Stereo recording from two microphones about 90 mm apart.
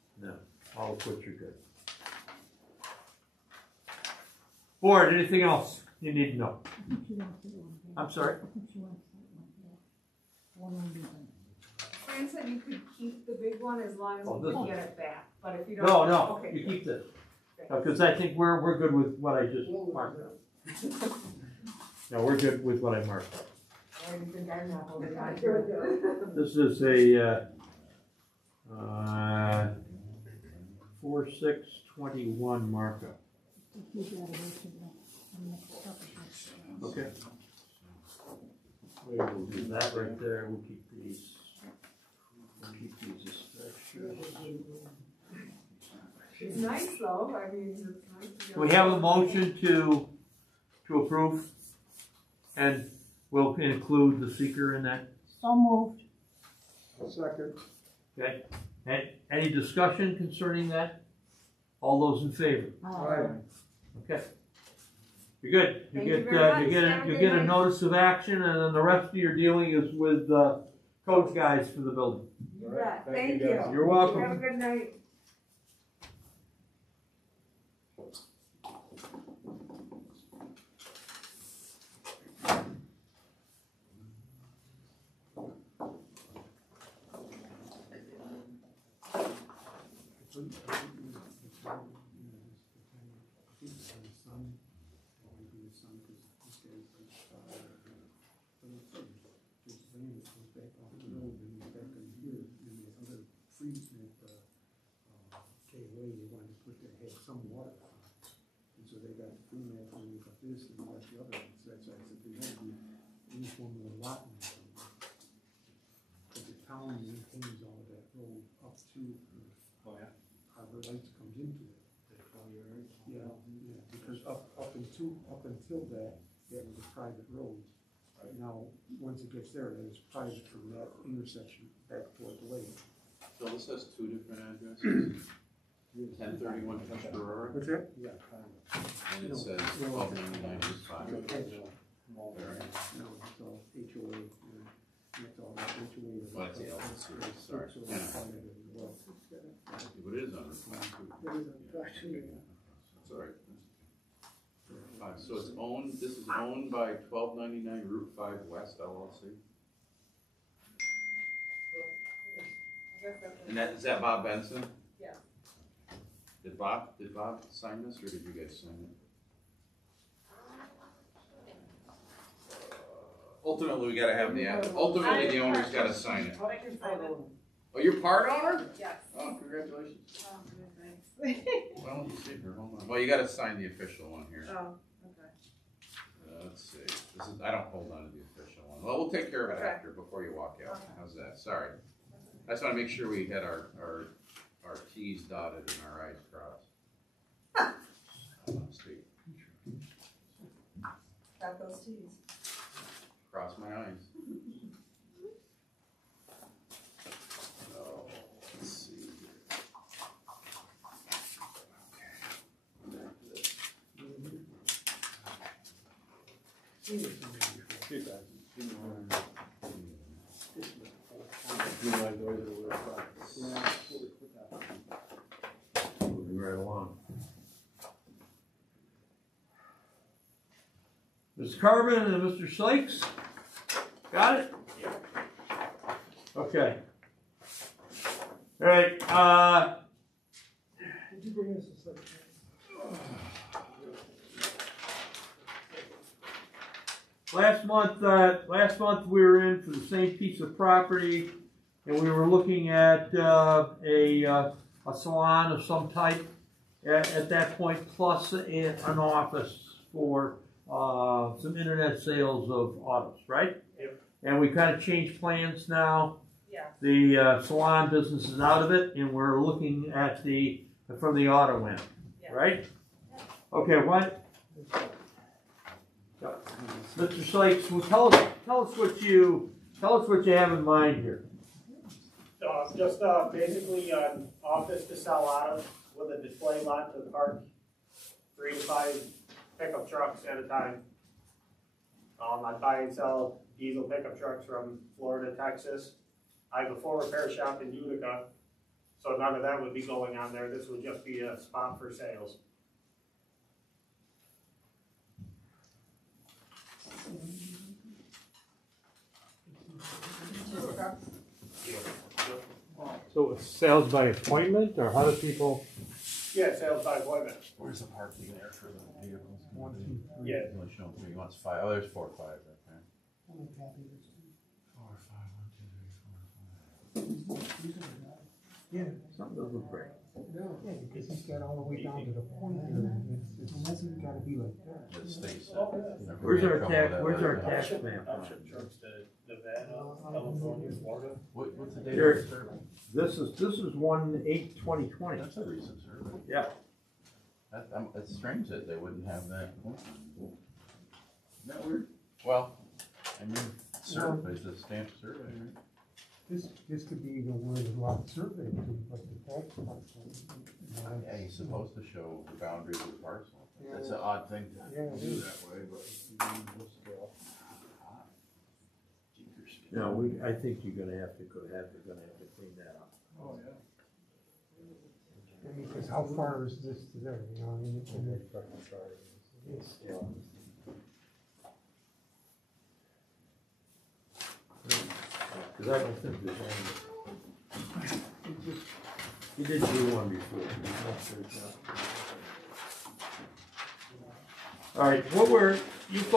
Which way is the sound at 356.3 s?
5° right (ahead or behind).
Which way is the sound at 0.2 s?
10° right (ahead or behind).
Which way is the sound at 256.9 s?
Centre (ahead or behind).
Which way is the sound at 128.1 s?
Centre (ahead or behind).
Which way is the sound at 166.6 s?
Centre (ahead or behind).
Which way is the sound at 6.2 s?
20° right (ahead or behind).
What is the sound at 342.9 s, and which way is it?
Speech, 15° right (ahead or behind).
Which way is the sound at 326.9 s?
10° right (ahead or behind).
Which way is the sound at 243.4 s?
Centre (ahead or behind).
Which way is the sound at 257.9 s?
15° right (ahead or behind).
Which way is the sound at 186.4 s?
Centre (ahead or behind).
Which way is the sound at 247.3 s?
5° right (ahead or behind).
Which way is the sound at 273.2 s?
5° right (ahead or behind).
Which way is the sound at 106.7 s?
Centre (ahead or behind).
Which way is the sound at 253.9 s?
15° right (ahead or behind).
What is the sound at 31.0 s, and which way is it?
Speech, centre (ahead or behind).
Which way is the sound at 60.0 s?
Centre (ahead or behind).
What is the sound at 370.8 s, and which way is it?
Speech, 5° right (ahead or behind).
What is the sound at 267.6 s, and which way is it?
A man's voice, 15° right (ahead or behind).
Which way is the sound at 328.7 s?
5° right (ahead or behind).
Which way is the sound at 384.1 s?
10° right (ahead or behind).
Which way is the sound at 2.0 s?
5° right (ahead or behind).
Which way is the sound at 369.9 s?
5° right (ahead or behind).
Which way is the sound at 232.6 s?
15° right (ahead or behind).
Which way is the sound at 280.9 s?
Centre (ahead or behind).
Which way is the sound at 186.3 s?
Centre (ahead or behind).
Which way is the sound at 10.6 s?
10° right (ahead or behind).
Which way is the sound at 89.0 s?
Centre (ahead or behind).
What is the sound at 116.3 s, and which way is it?
Tick-tock, centre (ahead or behind).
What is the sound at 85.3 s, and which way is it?
Clip-clop, centre (ahead or behind).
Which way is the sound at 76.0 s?
5° right (ahead or behind).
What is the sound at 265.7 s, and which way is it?
Speech, 30° right (ahead or behind).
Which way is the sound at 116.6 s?
5° right (ahead or behind).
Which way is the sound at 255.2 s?
15° right (ahead or behind).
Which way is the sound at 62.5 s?
Centre (ahead or behind).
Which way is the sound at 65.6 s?
Centre (ahead or behind).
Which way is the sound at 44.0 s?
5° right (ahead or behind).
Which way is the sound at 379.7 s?
Centre (ahead or behind).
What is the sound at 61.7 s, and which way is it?
Speech, 15° right (ahead or behind).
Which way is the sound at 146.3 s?
Centre (ahead or behind).